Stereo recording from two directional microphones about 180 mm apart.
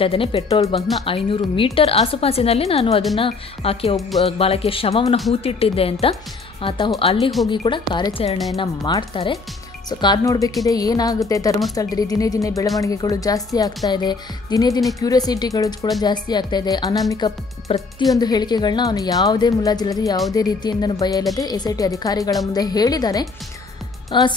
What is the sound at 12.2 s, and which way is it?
A woman's voice, 20° left (ahead or behind).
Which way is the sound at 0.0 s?
30° left (ahead or behind).